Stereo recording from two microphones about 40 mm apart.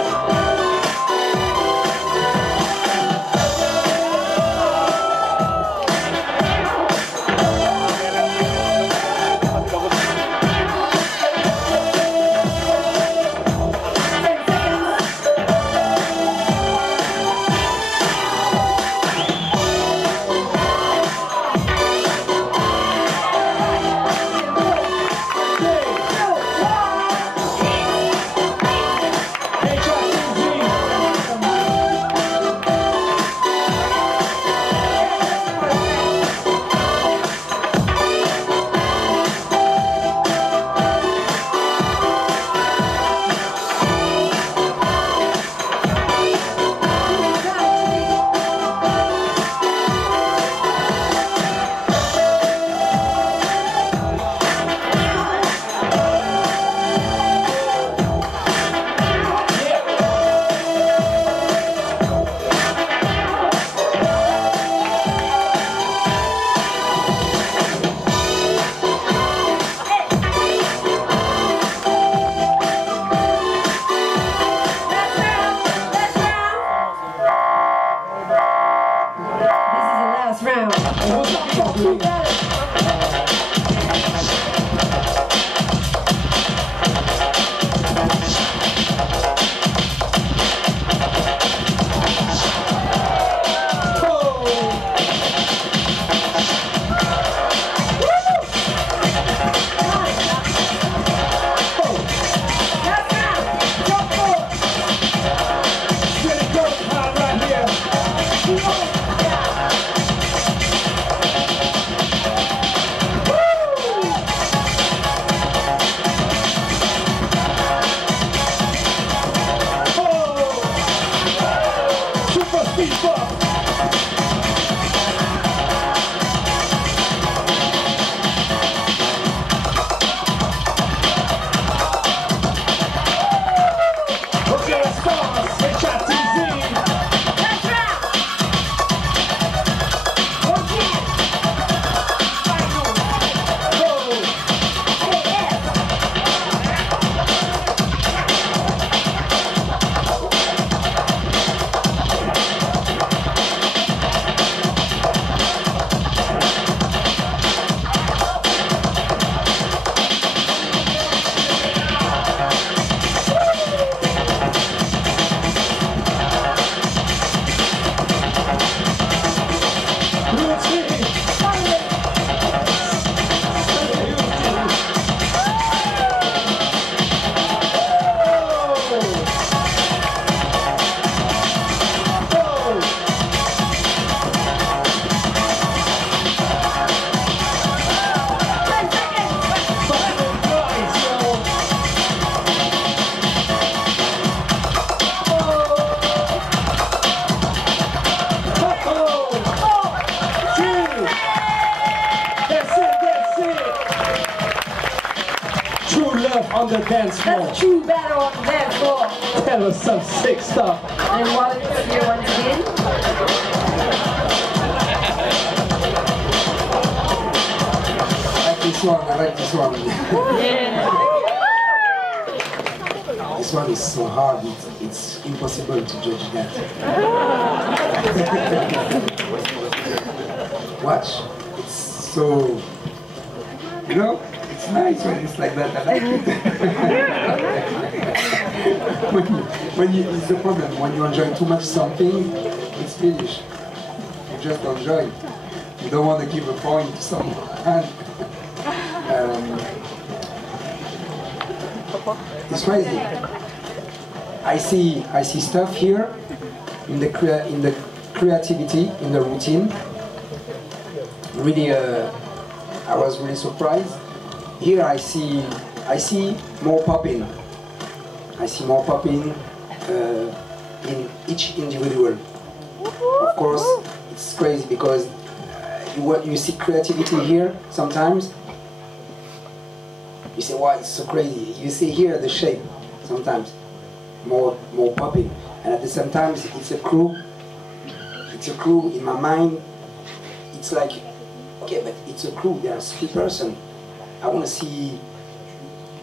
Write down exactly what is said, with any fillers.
On the dance floor. That's true battle on the dance floor. Tell us some sick stuff. And Wallace is here once again. I like this one, I like this one. Yeah. This one is so hard, it's, it's impossible to judge that. Watch, it's so, you know? It's nice when it's like that. I like it. when you, when you, it's the problem. When you enjoy too much something, it's finished. You just enjoy it. You don't want to give a point to someone. um, it's crazy. I see, I see stuff here in the crea in the creativity, in the routine. Really, uh, I was really surprised. Here I see, I see more popping. I see more popping uh, in each individual. Of course, it's crazy because uh, you you see creativity here sometimes. You say, "Wow, it's so crazy." You see here the shape sometimes more more popping, and at the same time it's a crew. It's a crew in my mind. It's like, okay, but it's a crew. There are three persons. I want to see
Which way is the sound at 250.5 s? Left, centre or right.
Centre.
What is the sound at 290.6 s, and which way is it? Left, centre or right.
Speech, centre.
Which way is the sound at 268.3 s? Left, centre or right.
Centre.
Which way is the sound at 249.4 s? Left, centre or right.
Centre.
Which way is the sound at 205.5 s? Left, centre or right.
Centre.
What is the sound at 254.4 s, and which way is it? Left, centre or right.
Speech, centre.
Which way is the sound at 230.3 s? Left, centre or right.
Centre.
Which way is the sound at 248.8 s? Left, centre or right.
Centre.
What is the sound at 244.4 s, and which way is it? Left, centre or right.
Speech, centre.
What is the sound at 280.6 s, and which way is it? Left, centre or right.
Speech, centre.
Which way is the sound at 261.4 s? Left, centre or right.
Centre.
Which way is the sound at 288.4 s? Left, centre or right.
Centre.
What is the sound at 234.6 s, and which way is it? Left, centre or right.
Speech, centre.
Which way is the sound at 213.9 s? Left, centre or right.
Centre.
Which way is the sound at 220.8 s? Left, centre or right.
Centre.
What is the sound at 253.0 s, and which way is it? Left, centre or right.
Speech, centre.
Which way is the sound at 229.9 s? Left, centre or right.
Right.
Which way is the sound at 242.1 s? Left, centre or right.
Centre.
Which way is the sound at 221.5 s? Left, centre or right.
Left.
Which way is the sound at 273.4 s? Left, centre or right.
Centre.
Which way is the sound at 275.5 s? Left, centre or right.
Centre.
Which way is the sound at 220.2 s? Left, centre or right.
Centre.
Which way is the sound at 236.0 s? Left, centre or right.
Centre.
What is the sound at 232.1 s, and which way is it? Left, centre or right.
Speech, centre.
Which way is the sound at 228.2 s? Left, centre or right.
Centre.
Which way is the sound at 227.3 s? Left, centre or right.
Centre.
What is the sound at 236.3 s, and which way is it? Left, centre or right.
Speech, centre.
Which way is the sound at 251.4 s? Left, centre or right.
Centre.